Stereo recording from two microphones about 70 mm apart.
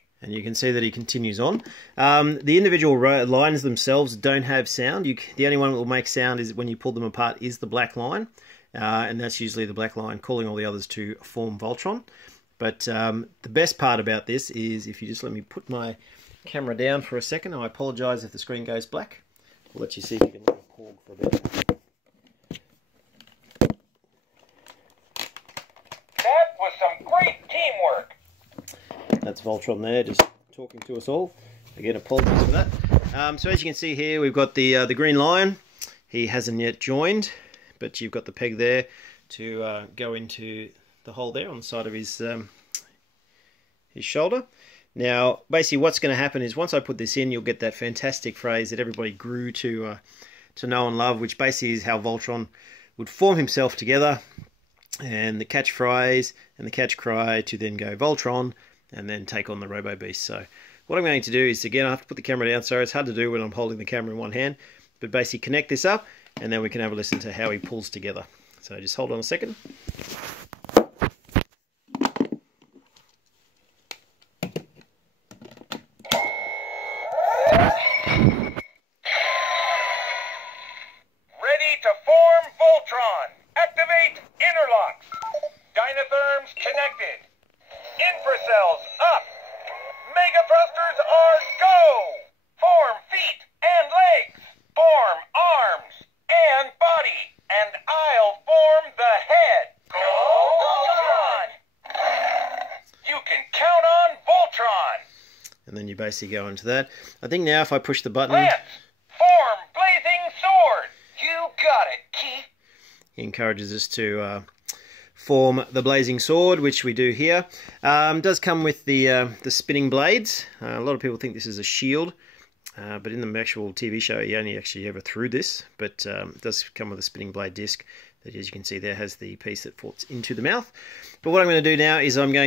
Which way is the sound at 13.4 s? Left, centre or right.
Right.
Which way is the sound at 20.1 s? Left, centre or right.
Right.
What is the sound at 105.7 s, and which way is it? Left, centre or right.
Speech, right.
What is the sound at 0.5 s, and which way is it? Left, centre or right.
Speech, right.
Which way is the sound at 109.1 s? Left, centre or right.
Centre.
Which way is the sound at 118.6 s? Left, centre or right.
Right.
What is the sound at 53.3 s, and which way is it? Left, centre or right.
Speech, right.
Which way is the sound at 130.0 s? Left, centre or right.
Right.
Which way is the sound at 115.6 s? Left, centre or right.
Right.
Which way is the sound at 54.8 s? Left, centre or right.
Right.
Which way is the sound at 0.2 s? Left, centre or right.
Right.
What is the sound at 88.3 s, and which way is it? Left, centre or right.
Radio, right.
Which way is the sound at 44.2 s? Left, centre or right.
Centre.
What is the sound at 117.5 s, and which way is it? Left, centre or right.
Speech, right.